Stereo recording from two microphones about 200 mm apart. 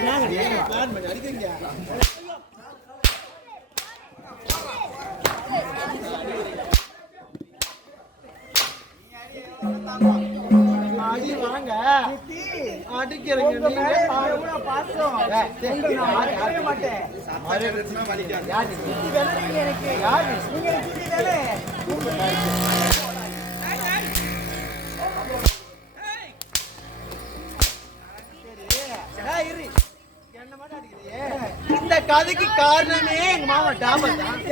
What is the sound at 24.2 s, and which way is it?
Music, 50° left (ahead or behind).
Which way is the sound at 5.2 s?
25° right (ahead or behind).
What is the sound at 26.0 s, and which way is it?
Whip, 50° right (ahead or behind).